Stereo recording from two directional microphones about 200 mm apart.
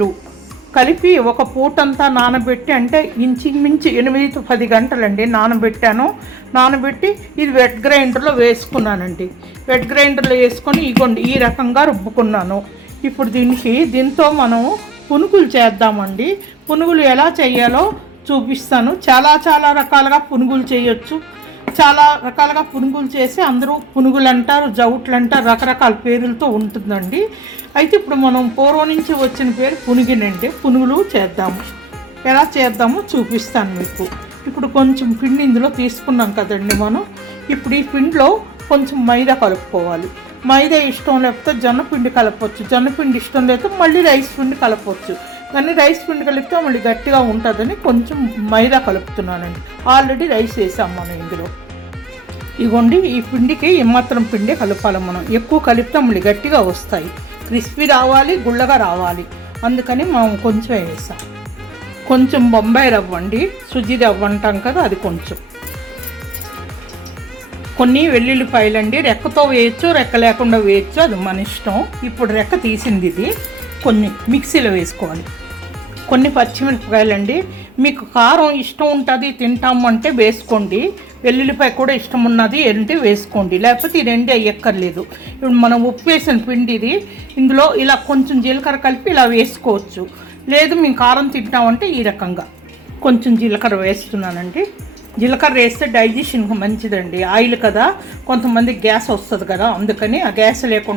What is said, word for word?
కలిపి ఒక పూటంతా నానబెట్టి, అంటే ఇంచుమించు ఎనిమిది పది గంటలండి నానబెట్టాను. నానబెట్టి ఇది వెట్ గ్రైండర్లో వేసుకున్నానండి. వెట్ గ్రైండర్లో వేసుకొని ఇగోండి ఈ రకంగా రుబ్బుకున్నాను. ఇప్పుడు దీనికి దీంతో మనం పునుగులు చేద్దామండి. పునుగులు ఎలా చేయాలో చూపిస్తాను. చాలా చాలా రకాలుగా పునుగులు చేయొచ్చు. చాలా రకాలుగా పునుగులు చేసి అందరూ పునుగులు అంటారు, జౌట్లు అంటారు, రకరకాల పేర్లతో ఉంటుందండి. అయితే ఇప్పుడు మనం పూర్వం నుంచి వచ్చిన పేరు పునుగినండి. పునుగులు చేద్దాము. ఎలా చేద్దామో చూపిస్తాను మీకు. ఇప్పుడు కొంచెం పిండి ఇందులో తీసుకున్నాం కదండి మనం. ఇప్పుడు ఈ పిండిలో కొంచెం మైదా కలుపుకోవాలి. మైదా ఇష్టం లేకపోతే జొన్నపిండి కలపవచ్చు. జొన్నపిండి ఇష్టం లేకపోతే మళ్ళీ రైస్ పిండి కలపవచ్చు. కానీ రైస్ పిండి కలిపితే మళ్ళీ గట్టిగా ఉంటుందని కొంచెం మైదా కలుపుతున్నానండి. ఆల్రెడీ రైస్ వేసాం మనం ఇందులో. ఇగోండి ఈ పిండికి ఏమాత్రం పిండి కలపాలి మనం. ఎక్కువ కలిపితే మళ్ళీ గట్టిగా వస్తాయి. క్రిస్పీ రావాలి, గుళ్ళగా రావాలి. అందుకని మనం కొంచెం వేసాం. కొంచెం బొంబాయి రవ్వ అండి, సుజీ రవ్వ అంటాం కదా, అది కొంచెం. కొన్ని వెల్లుల్లిపాయలు అండి, రెక్కతో వేయచ్చు, రెక్క లేకుండా వేయచ్చు, అది మన ఇష్టం. ఇప్పుడు రెక్క తీసింది ఇది కొన్ని మిక్సీలో వేసుకోవాలి. కొన్ని పచ్చిమిరపకాయలు అండి, మీకు కారం ఇష్టం ఉంటుంది తింటాము అంటే వేసుకోండి. వెల్లుల్లిపాయ కూడా ఇష్టం ఉన్నది ఏంటి వేసుకోండి, లేకపోతే ఈ రెండే ఎక్కర్లేదు. ఇప్పుడు మనం ఉప్పు వేసిన పిండి ఇది, ఇందులో ఇలా కొంచెం జీలకర్ర కలిపి ఇలా వేసుకోవచ్చు. లేదు మేము కారం తింటామంటే ఈ రకంగా కొంచెం జీలకర్ర వేస్తున్నానండి. జీలకర్ర వేస్తే డైజెషన్కి మంచిదండి. ఆయిల్ కదా, కొంతమంది గ్యాస్ వస్తుంది కదా, అందుకని ఆ గ్యాస్ లేకుండా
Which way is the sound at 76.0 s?
10° right (ahead or behind).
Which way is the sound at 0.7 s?
10° right (ahead or behind).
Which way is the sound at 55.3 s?
15° right (ahead or behind).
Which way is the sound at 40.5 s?
15° right (ahead or behind).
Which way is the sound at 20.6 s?
20° right (ahead or behind).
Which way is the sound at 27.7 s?
20° right (ahead or behind).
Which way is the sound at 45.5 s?
20° right (ahead or behind).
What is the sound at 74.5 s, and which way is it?
A woman's voice, 10° right (ahead or behind).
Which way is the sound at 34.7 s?
15° right (ahead or behind).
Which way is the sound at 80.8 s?
10° right (ahead or behind).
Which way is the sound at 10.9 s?
Centre (ahead or behind).